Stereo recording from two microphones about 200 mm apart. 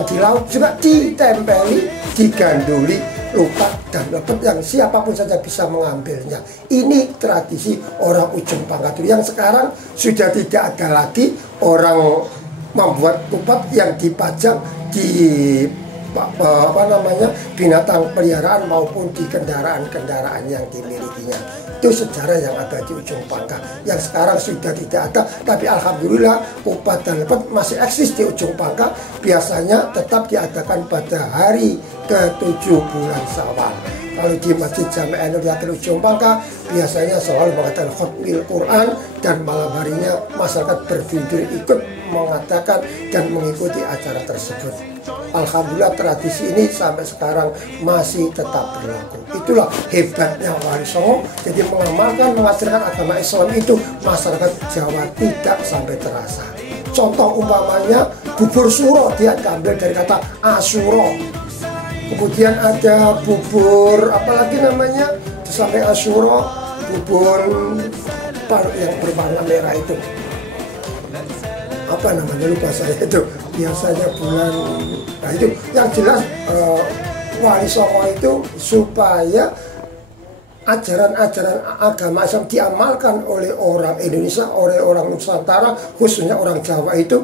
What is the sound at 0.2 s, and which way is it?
Speech, 50° right (ahead or behind).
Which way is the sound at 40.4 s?
50° right (ahead or behind).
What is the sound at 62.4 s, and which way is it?
Speech, 50° right (ahead or behind).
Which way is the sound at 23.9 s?
50° right (ahead or behind).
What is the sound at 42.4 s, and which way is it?
Speech, 50° right (ahead or behind).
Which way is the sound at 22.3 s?
50° right (ahead or behind).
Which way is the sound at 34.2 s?
50° right (ahead or behind).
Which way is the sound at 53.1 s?
50° right (ahead or behind).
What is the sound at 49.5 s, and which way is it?
Speech, 50° right (ahead or behind).